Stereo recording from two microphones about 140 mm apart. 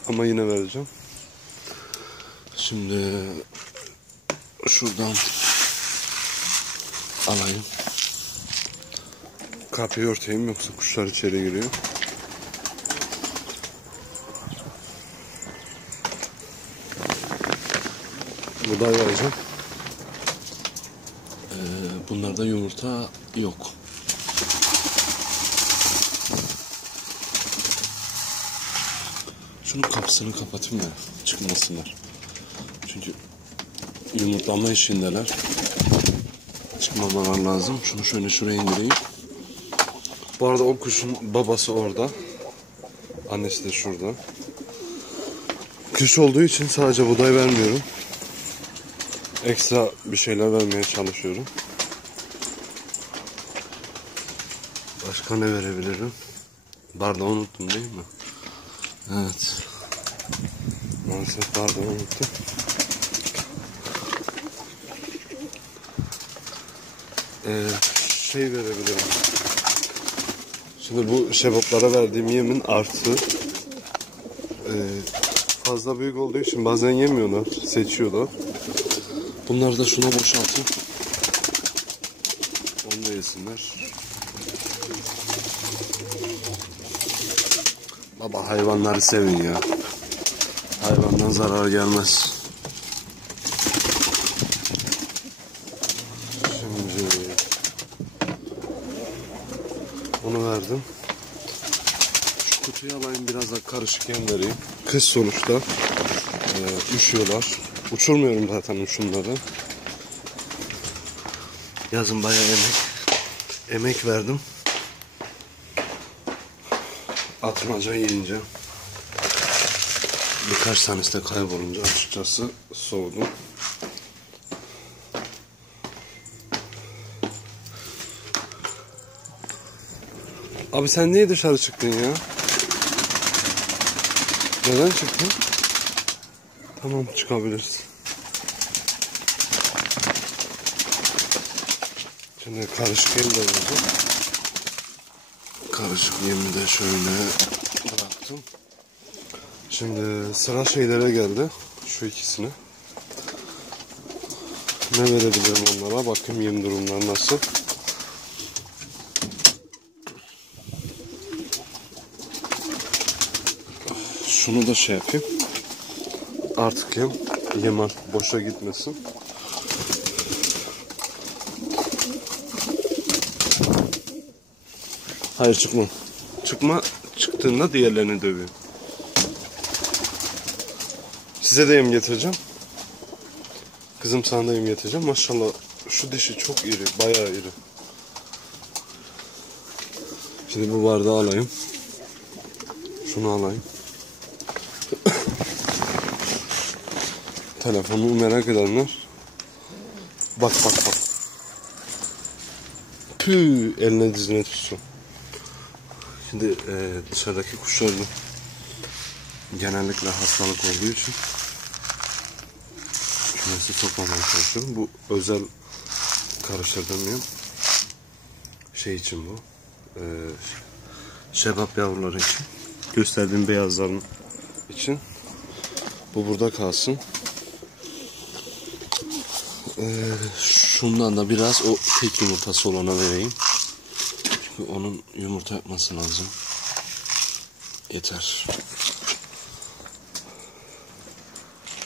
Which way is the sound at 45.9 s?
20° left (ahead or behind).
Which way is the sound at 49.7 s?
10° left (ahead or behind).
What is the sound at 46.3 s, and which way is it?
Speech, centre (ahead or behind).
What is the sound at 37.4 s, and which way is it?
Speech, 25° left (ahead or behind).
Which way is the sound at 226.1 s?
35° left (ahead or behind).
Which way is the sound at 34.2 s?
70° left (ahead or behind).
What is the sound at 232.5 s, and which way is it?
Speech, 35° left (ahead or behind).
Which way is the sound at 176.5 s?
10° left (ahead or behind).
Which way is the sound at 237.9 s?
40° left (ahead or behind).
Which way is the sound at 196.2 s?
55° right (ahead or behind).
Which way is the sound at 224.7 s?
10° left (ahead or behind).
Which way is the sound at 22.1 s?
50° left (ahead or behind).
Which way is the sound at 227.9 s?
50° left (ahead or behind).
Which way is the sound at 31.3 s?
70° left (ahead or behind).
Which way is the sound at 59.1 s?
35° left (ahead or behind).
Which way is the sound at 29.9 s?
55° left (ahead or behind).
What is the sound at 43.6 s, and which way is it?
Speech, 10° left (ahead or behind).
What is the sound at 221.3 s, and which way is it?
Speech, 15° left (ahead or behind).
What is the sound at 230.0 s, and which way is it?
Speech, 45° left (ahead or behind).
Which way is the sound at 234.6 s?
35° left (ahead or behind).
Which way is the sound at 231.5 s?
5° right (ahead or behind).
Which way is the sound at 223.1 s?
25° left (ahead or behind).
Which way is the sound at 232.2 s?
20° left (ahead or behind).